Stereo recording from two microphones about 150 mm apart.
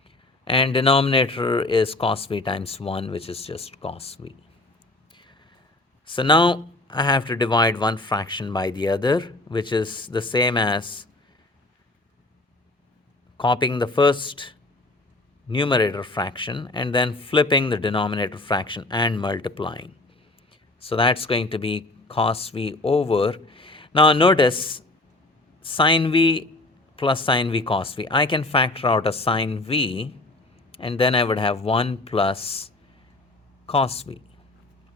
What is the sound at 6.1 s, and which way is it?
Speech, 35° left (ahead or behind).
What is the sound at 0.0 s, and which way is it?
Speech, 35° left (ahead or behind).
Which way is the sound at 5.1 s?
30° left (ahead or behind).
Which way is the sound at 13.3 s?
30° left (ahead or behind).